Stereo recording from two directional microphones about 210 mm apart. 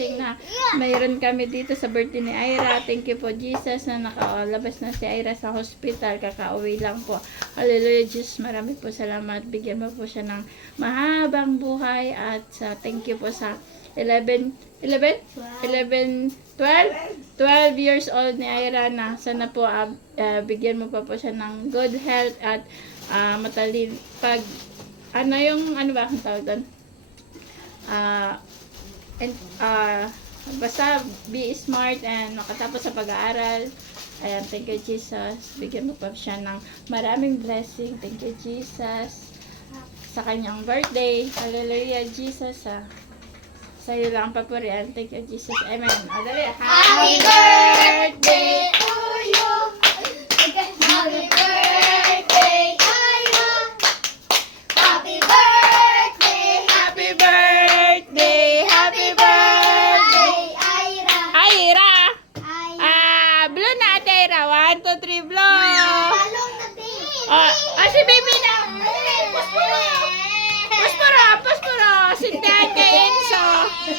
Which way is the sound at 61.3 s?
25° right (ahead or behind).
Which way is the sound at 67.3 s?
35° right (ahead or behind).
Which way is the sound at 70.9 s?
55° right (ahead or behind).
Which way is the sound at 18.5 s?
55° right (ahead or behind).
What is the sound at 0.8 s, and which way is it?
A woman's voice, 50° right (ahead or behind).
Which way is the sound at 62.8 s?
35° right (ahead or behind).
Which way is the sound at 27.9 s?
55° right (ahead or behind).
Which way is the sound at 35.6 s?
55° right (ahead or behind).